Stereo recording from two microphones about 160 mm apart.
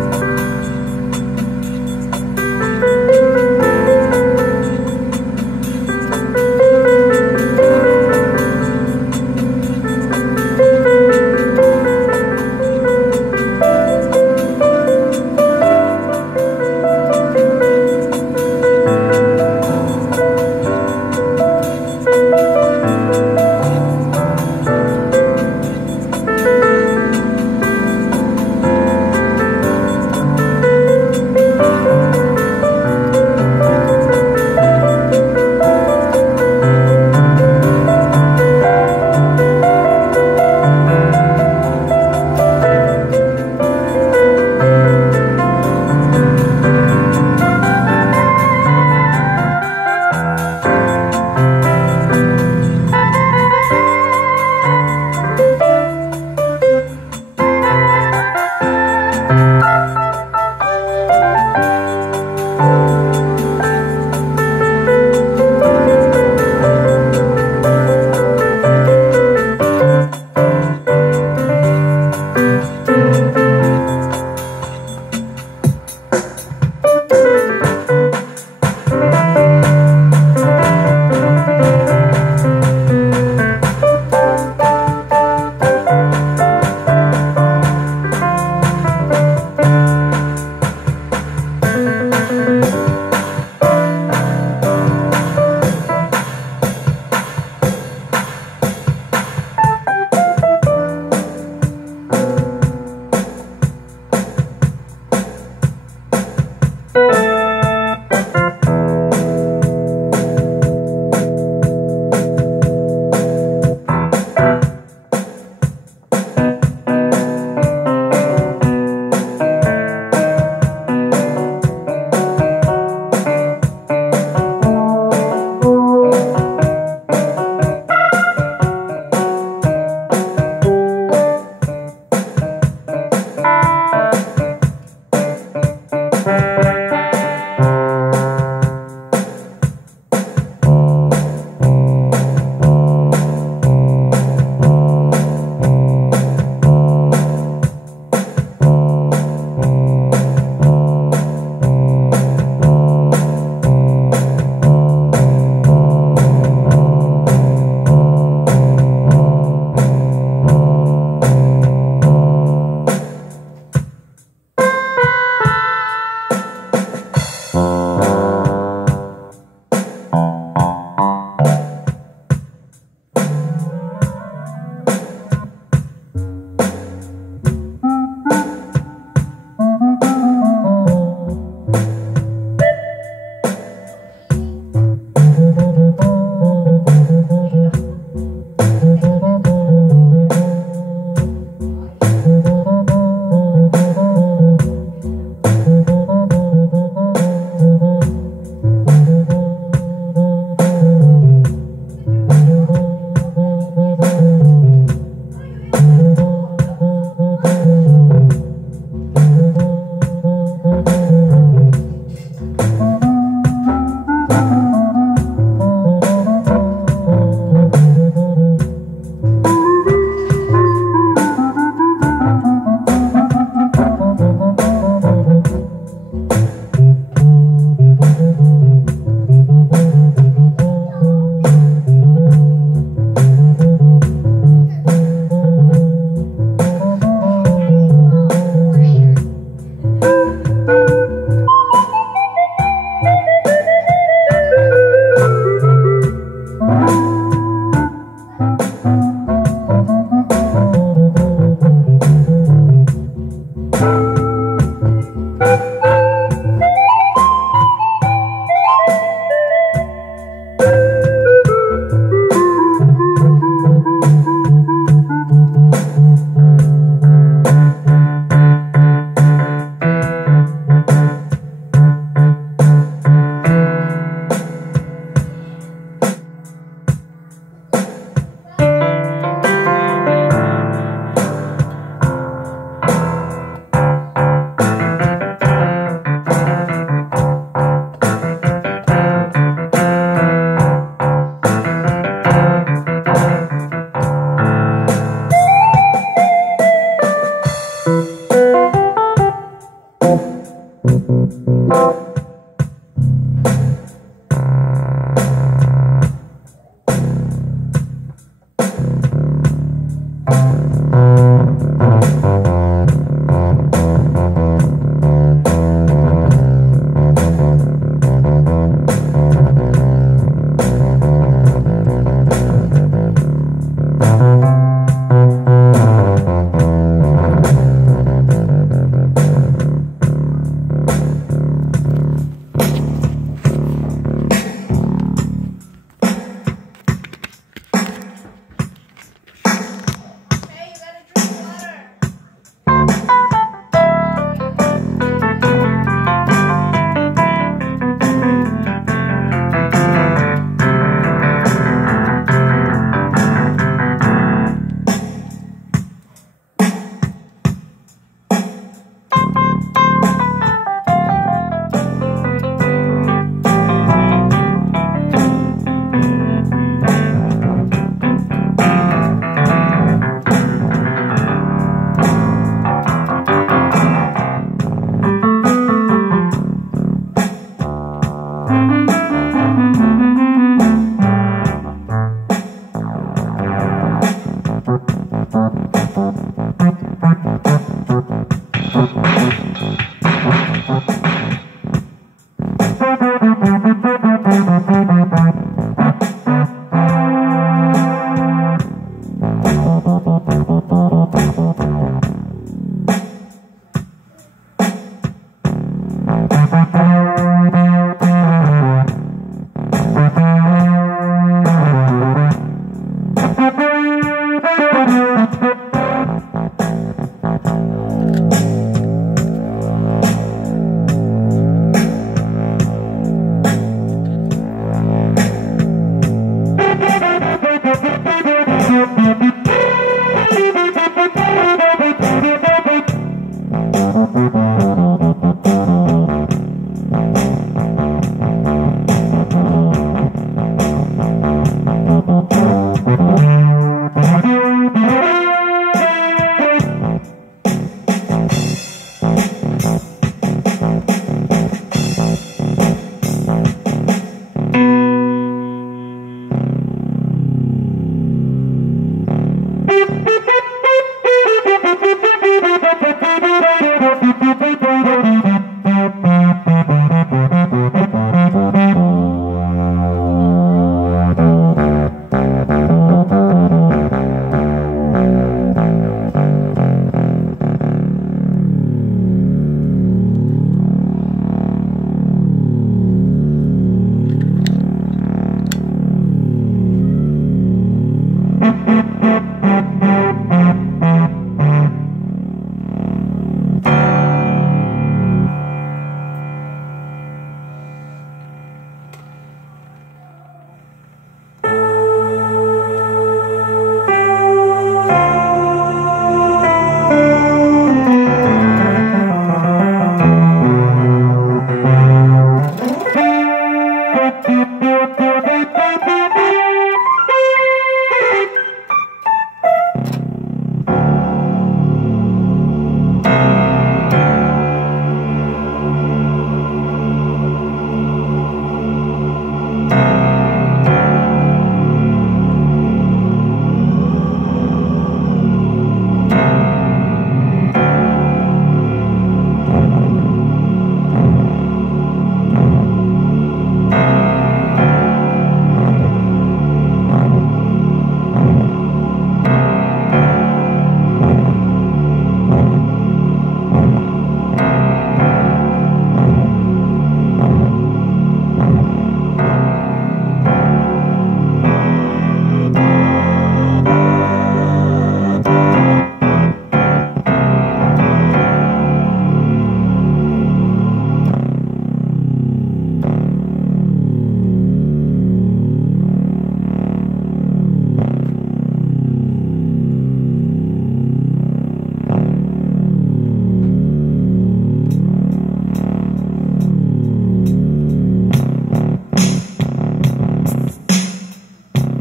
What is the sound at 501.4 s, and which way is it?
Music, 45° left (ahead or behind).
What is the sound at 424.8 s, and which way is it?
Music, 55° left (ahead or behind).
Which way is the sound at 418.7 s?
50° left (ahead or behind).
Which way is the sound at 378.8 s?
20° left (ahead or behind).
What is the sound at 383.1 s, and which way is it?
Music, 20° left (ahead or behind).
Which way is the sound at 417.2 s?
20° left (ahead or behind).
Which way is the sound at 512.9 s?
45° left (ahead or behind).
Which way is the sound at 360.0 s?
20° left (ahead or behind).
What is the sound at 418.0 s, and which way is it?
Music, 35° left (ahead or behind).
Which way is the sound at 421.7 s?
65° left (ahead or behind).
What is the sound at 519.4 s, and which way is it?
Music, 45° left (ahead or behind).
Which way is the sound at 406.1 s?
15° left (ahead or behind).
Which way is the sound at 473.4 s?
80° left.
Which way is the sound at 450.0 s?
45° left (ahead or behind).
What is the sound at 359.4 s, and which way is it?
Keyboard, 35° left (ahead or behind).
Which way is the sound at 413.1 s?
15° left (ahead or behind).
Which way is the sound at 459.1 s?
45° left (ahead or behind).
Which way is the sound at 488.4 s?
45° left (ahead or behind).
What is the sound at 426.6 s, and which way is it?
Music, 50° left (ahead or behind).